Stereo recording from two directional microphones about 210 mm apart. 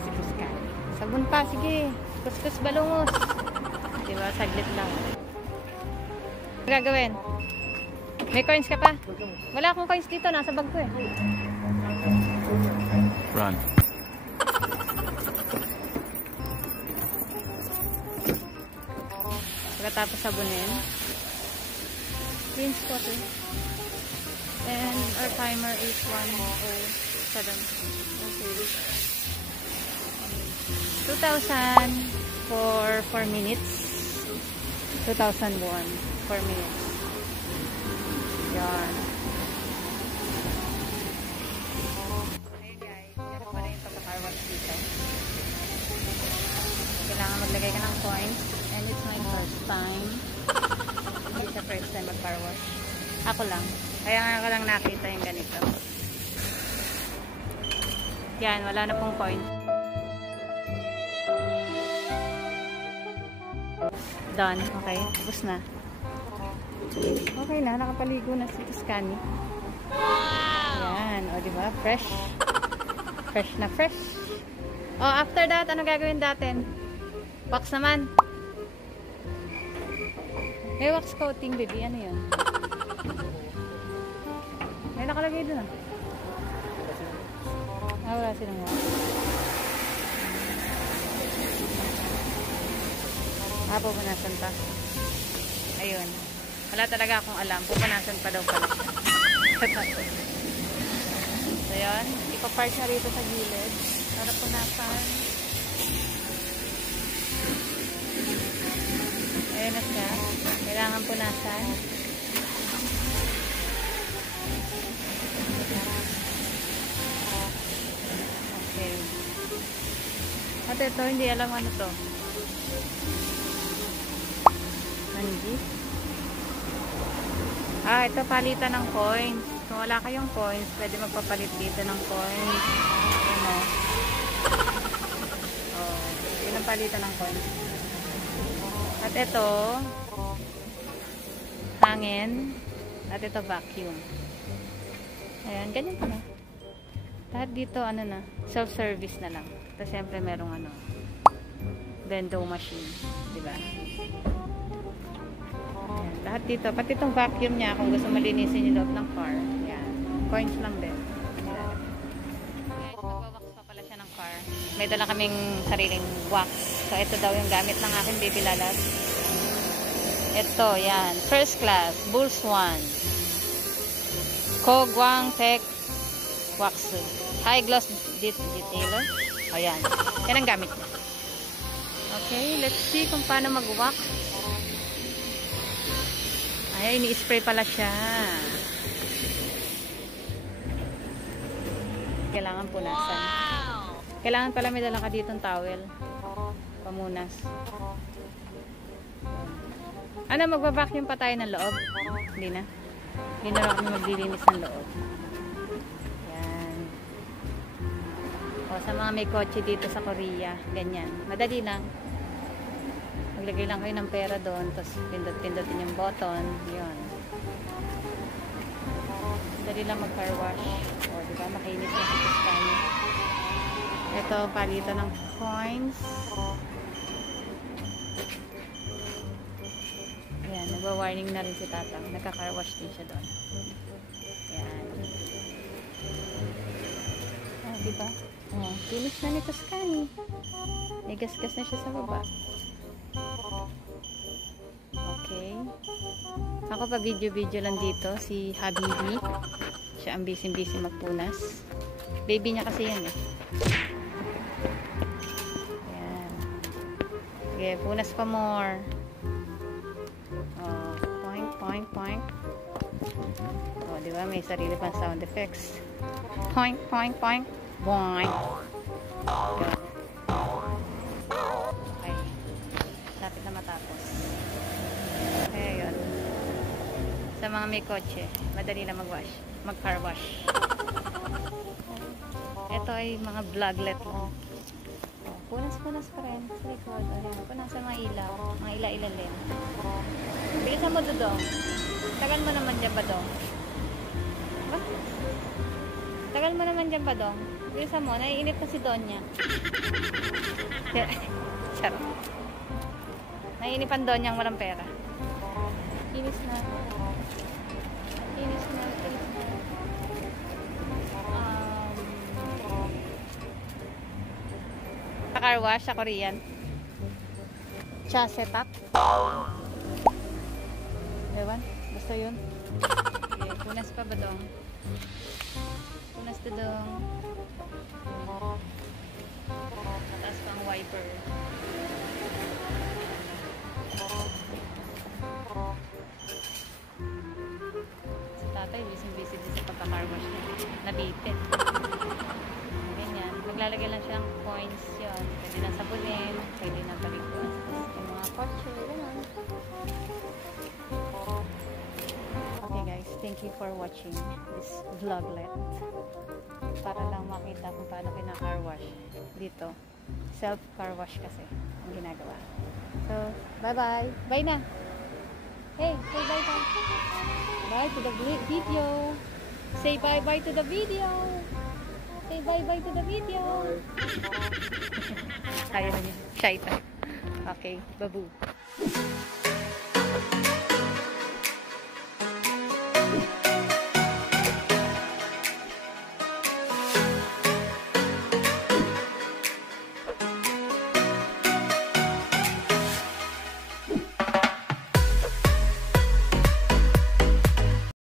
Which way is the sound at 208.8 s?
5° left (ahead or behind).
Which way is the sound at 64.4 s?
Centre (ahead or behind).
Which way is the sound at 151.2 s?
Centre (ahead or behind).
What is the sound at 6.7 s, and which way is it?
Speech, centre (ahead or behind).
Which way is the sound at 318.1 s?
15° left (ahead or behind).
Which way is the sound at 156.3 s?
Centre (ahead or behind).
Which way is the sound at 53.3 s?
5° left (ahead or behind).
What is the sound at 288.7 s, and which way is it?
Speech, 20° right (ahead or behind).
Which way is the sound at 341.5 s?
Centre (ahead or behind).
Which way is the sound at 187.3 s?
Centre (ahead or behind).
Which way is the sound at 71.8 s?
10° left (ahead or behind).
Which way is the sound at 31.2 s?
Centre (ahead or behind).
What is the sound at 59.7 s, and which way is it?
Music, centre (ahead or behind).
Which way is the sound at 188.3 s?
60° left (ahead or behind).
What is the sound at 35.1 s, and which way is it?
Speech, 5° left (ahead or behind).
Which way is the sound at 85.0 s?
10° left (ahead or behind).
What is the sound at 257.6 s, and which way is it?
Speech, 5° right (ahead or behind).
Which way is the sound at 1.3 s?
5° left (ahead or behind).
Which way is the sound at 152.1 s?
Centre (ahead or behind).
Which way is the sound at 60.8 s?
Centre (ahead or behind).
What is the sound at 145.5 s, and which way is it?
Speech, centre (ahead or behind).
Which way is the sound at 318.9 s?
Centre (ahead or behind).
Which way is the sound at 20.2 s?
5° left (ahead or behind).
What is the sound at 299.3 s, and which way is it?
Speech, centre (ahead or behind).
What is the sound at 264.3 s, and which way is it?
Speech, 5° right (ahead or behind).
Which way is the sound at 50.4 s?
Centre (ahead or behind).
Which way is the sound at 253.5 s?
Centre (ahead or behind).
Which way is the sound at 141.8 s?
5° left (ahead or behind).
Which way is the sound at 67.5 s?
15° left (ahead or behind).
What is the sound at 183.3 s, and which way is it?
Speech, 5° left (ahead or behind).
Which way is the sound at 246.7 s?
5° left (ahead or behind).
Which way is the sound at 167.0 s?
5° right (ahead or behind).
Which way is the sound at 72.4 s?
Centre (ahead or behind).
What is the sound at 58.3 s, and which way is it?
Speech, 5° left (ahead or behind).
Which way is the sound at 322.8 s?
Centre (ahead or behind).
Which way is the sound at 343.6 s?
10° right (ahead or behind).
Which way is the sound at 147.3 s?
Centre (ahead or behind).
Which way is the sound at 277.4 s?
Centre (ahead or behind).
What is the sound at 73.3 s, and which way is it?
Speech, 10° left (ahead or behind).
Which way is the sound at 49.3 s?
20° left (ahead or behind).